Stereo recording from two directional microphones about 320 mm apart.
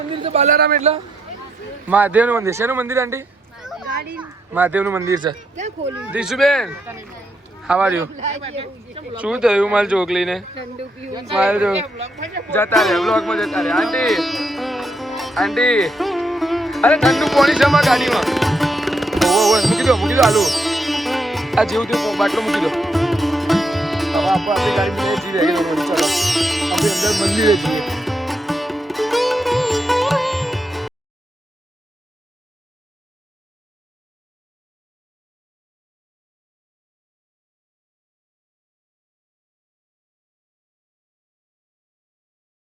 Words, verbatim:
बालाराम એટલે મહાદેવનું મંદિર. શેનું મંદિર આંટી? મહાદેવનું મંદિર છે. દીશુબેન હાવ આર યુ? શું થયું માલ જોક લઈને? માલ જો જતા રે બ્લોગમાં જતા રે. આંટી આંટી અરે ઠંડુ પાણી છે મારા ગાડીમાં. ઓહો મૂકી દો મૂકી દો આલુ આ જેવું તેવું બાટલો મૂકી દો. હવે આપણે આપણી ગાડી જીવે ચાલો આપણે અંદર મંદિરે જઈએ.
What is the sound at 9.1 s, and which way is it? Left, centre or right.
Speech, centre.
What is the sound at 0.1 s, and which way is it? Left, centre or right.
A man's voice, centre.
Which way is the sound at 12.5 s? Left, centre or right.
Centre.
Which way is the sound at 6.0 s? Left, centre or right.
Centre.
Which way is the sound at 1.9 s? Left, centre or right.
Centre.